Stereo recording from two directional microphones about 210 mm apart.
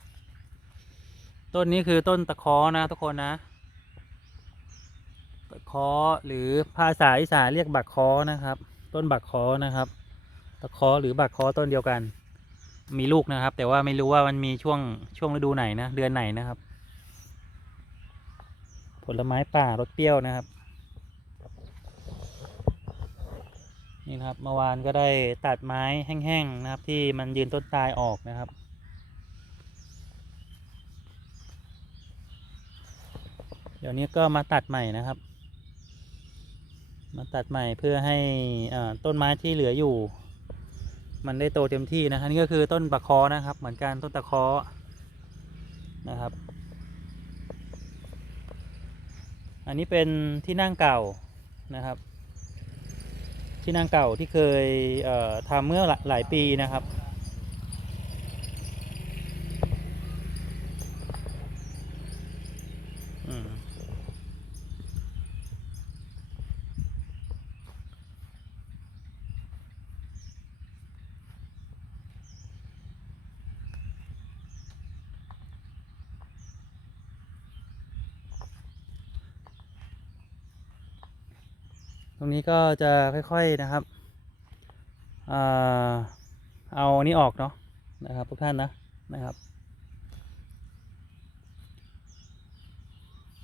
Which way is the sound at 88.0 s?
25° left (ahead or behind).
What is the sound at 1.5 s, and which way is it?
Speech, 5° left (ahead or behind).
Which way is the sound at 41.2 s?
15° right (ahead or behind).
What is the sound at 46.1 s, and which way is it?
Speech, 15° right (ahead or behind).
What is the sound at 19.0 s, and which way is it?
Speech, 25° left (ahead or behind).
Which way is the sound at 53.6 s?
20° right (ahead or behind).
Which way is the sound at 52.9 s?
50° right (ahead or behind).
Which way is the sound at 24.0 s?
20° right (ahead or behind).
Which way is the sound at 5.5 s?
5° left (ahead or behind).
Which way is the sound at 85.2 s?
15° left (ahead or behind).